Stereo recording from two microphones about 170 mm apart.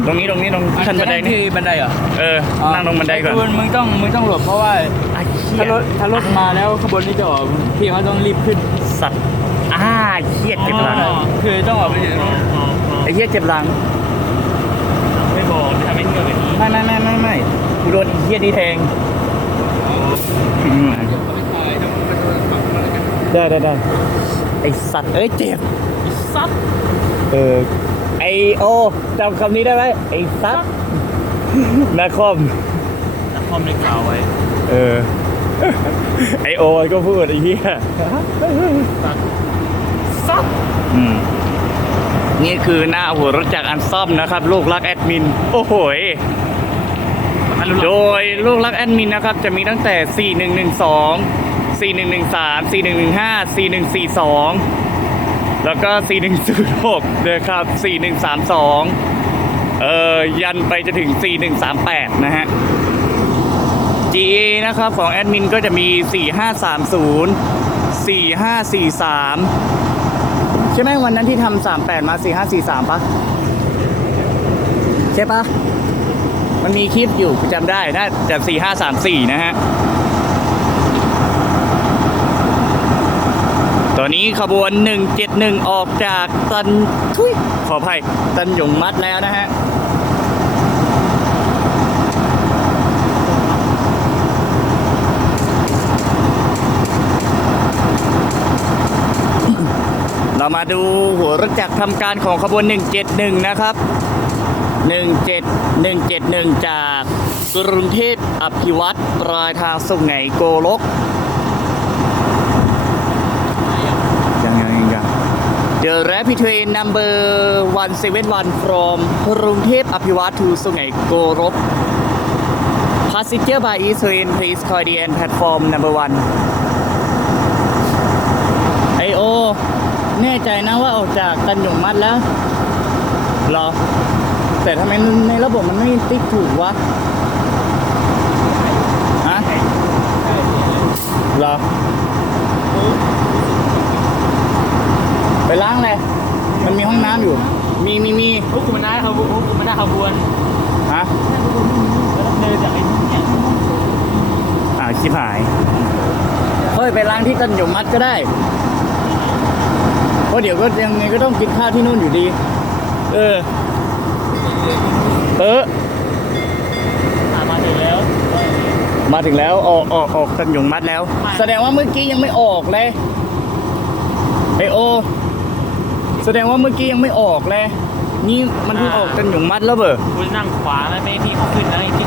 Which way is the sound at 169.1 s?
20° right (ahead or behind).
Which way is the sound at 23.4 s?
40° right (ahead or behind).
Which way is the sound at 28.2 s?
15° right (ahead or behind).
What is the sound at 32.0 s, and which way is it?
Speech, 10° right (ahead or behind).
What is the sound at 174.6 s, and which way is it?
Speech, 40° left (ahead or behind).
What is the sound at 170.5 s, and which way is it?
Speech, 15° left (ahead or behind).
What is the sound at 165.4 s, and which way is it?
Speech, 15° right (ahead or behind).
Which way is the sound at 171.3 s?
25° left (ahead or behind).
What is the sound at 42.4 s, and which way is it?
Speech, 5° right (ahead or behind).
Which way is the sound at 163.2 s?
40° left (ahead or behind).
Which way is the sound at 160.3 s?
30° left (ahead or behind).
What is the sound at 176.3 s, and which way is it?
Speech, 40° left (ahead or behind).